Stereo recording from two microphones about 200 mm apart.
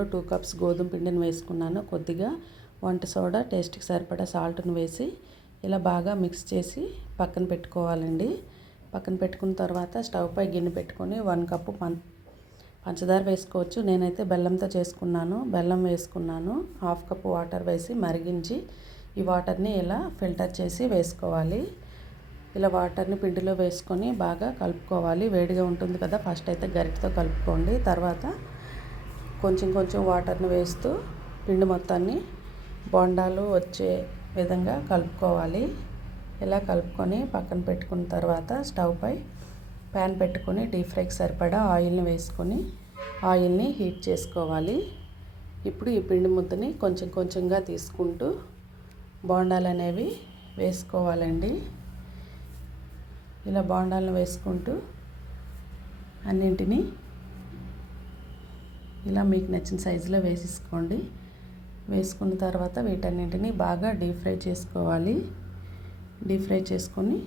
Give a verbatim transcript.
Two cups గోధుమ పిండిని వేసుకున్నాను. కొద్దిగా వంట సోడా, టేస్ట్కి సరిపడా సాల్ట్ను వేసి ఇలా బాగా మిక్స్ చేసి పక్కన పెట్టుకోవాలండి. పక్కన పెట్టుకున్న తర్వాత స్టవ్ పై గిన్నె పెట్టుకొని వన్ కప్పు పం పంచదార వేసుకోవచ్చు. నేనైతే బెల్లంతో చేసుకున్నాను. బెల్లం వేసుకున్నాను. హాఫ్ కప్పు వాటర్ వేసి మరిగించి ఈ వాటర్ని ఇలా ఫిల్టర్ చేసి వేసుకోవాలి. ఇలా వాటర్ని పిండిలో వేసుకొని బాగా కలుపుకోవాలి. వేడిగా ఉంటుంది కదా, ఫస్ట్ అయితే గరిటెతో కలుపుకోండి. తర్వాత కొంచెం కొంచెం వాటర్ని వేస్తూ పిండి మొత్తాన్ని బొండాలు వచ్చే విధంగా కలుపుకోవాలి. ఇలా కలుపుకొని పక్కన పెట్టుకున్న తర్వాత స్టవ్ పై ప్యాన్ పెట్టుకొని డీప్ ఫ్రైకి సరిపడా ఆయిల్ని వేసుకొని ఆయిల్ని హీట్ చేసుకోవాలి. ఇప్పుడు ఈ పిండి ముద్దని కొంచెం కొంచెంగా తీసుకుంటూ బొండాలు అనేవి వేసుకోవాలండి. ఇలా బొండాలను వేసుకుంటూ అన్నింటినీ ఇలా మీకు నచ్చిన సైజులో వేసేసుకోండి. వేసుకున్న తర్వాత వీటన్నింటినీ బాగా డీప్ ఫ్రై చేసుకోవాలి. డీప్ ఫ్రై చేసుకొని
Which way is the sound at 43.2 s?
20° right (ahead or behind).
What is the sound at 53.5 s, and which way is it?
Speech, 15° right (ahead or behind).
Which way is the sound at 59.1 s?
15° right (ahead or behind).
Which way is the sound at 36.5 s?
20° right (ahead or behind).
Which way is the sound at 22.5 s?
15° right (ahead or behind).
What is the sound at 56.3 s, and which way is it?
A woman's voice, 15° right (ahead or behind).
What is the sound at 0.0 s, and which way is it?
Speech, 20° right (ahead or behind).